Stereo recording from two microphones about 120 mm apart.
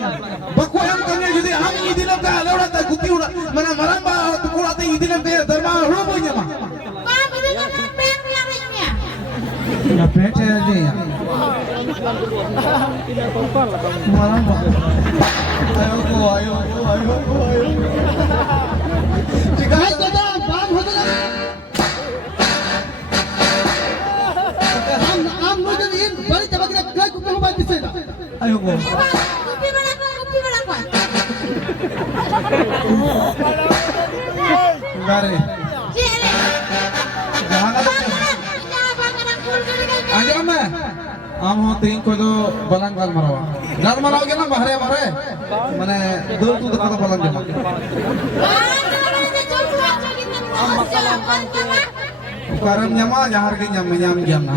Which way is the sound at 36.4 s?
10° left (ahead or behind).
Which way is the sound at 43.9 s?
10° left (ahead or behind).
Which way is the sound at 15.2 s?
10° left (ahead or behind).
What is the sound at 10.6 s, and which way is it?
Chatter, 45° left (ahead or behind).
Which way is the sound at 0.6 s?
10° left (ahead or behind).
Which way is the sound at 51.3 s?
15° left (ahead or behind).